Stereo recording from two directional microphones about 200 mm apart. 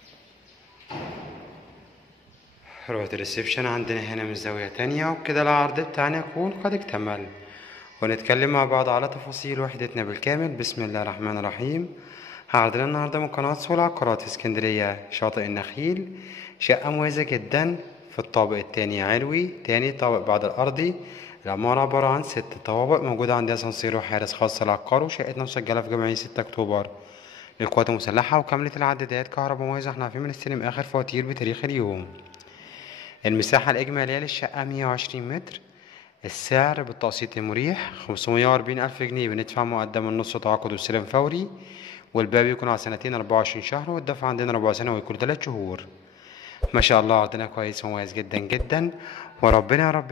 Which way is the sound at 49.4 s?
30° left (ahead or behind).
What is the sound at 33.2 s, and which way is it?
A man's voice, 20° left (ahead or behind).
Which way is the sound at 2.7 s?
Centre (ahead or behind).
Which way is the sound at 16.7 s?
15° left (ahead or behind).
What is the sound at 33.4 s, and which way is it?
Speech, 20° left (ahead or behind).